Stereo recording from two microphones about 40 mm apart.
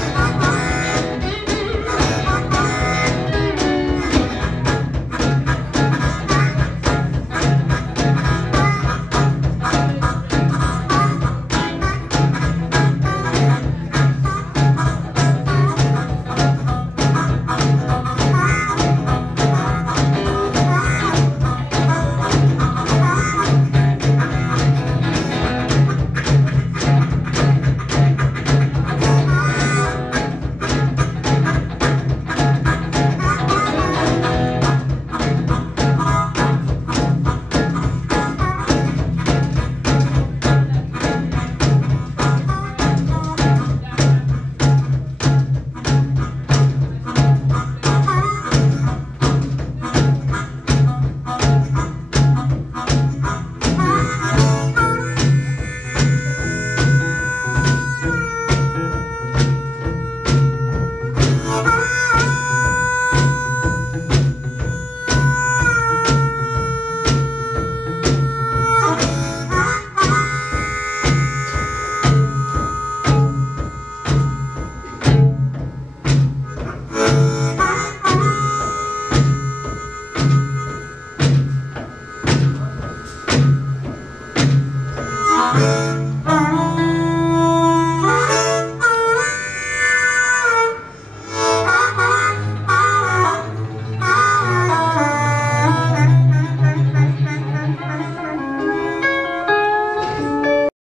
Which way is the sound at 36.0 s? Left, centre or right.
Left.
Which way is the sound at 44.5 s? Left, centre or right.
Left.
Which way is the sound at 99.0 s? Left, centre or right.
Centre.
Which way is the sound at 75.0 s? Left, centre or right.
Left.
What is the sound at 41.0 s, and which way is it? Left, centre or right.
Music, centre.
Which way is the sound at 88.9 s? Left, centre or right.
Left.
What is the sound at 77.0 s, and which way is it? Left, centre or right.
Harmonica, left.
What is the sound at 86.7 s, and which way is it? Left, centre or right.
Music, left.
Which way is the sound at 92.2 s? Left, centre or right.
Left.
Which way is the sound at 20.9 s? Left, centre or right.
Left.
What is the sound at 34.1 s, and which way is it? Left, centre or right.
Music, centre.